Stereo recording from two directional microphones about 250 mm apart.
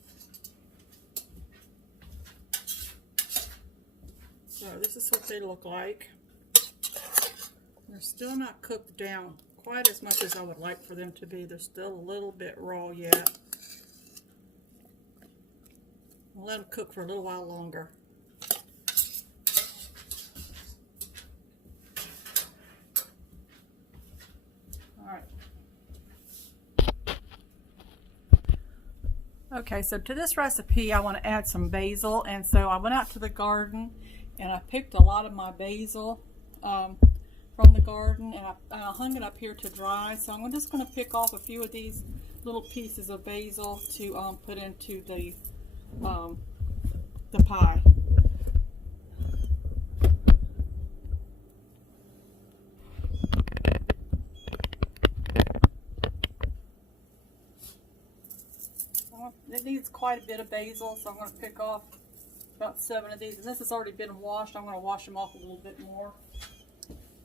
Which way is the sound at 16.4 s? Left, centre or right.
Right.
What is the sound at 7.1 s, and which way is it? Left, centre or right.
Scissors, centre.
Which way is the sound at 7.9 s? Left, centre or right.
Right.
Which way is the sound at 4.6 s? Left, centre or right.
Right.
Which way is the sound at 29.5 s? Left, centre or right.
Centre.